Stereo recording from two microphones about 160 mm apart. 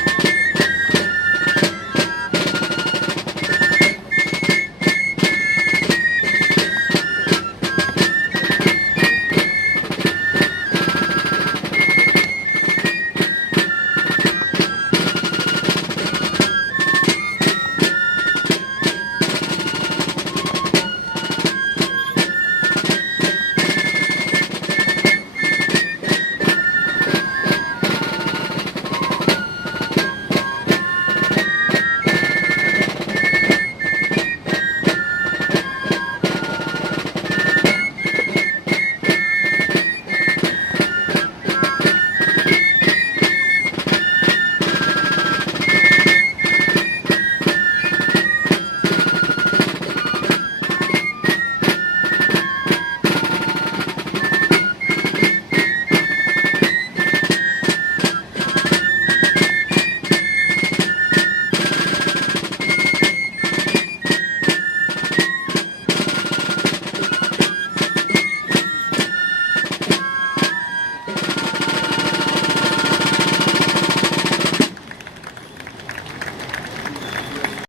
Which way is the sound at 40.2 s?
20° left (ahead or behind).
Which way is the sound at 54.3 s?
20° left (ahead or behind).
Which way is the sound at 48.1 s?
25° left (ahead or behind).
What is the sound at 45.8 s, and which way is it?
Music, 15° left (ahead or behind).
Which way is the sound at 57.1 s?
20° left (ahead or behind).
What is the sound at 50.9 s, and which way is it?
Music, 20° left (ahead or behind).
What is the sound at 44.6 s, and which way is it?
Drum, 15° left (ahead or behind).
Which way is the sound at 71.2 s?
20° left (ahead or behind).